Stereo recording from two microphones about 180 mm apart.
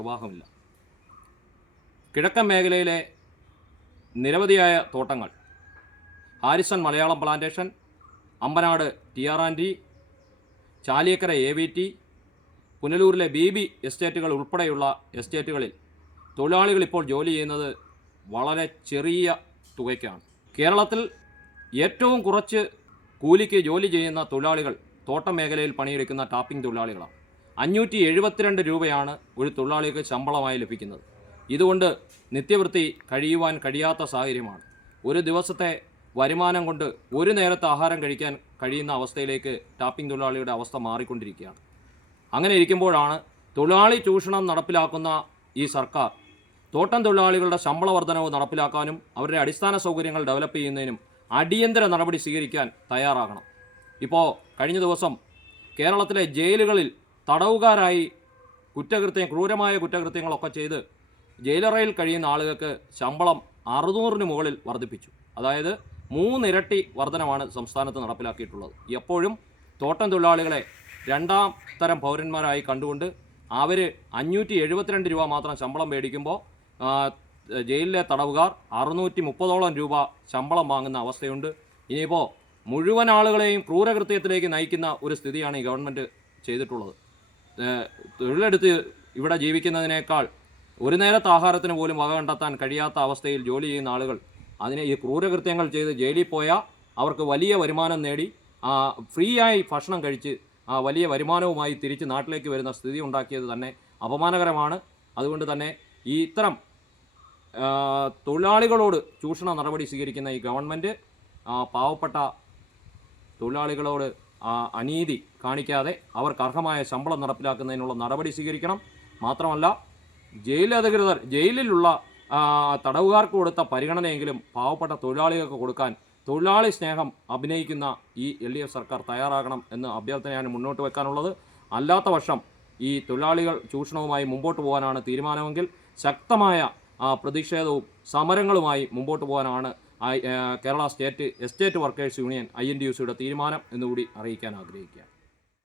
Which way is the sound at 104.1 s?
25° right (ahead or behind).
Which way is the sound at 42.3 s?
30° right (ahead or behind).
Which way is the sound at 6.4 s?
30° right (ahead or behind).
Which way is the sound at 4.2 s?
25° right (ahead or behind).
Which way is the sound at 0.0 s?
30° right (ahead or behind).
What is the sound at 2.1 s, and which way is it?
A man's voice, 25° right (ahead or behind).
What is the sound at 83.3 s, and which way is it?
Speech, 25° right (ahead or behind).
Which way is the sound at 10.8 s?
30° right (ahead or behind).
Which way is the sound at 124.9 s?
25° right (ahead or behind).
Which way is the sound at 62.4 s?
25° right (ahead or behind).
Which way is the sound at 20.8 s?
30° right (ahead or behind).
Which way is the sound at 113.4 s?
25° right (ahead or behind).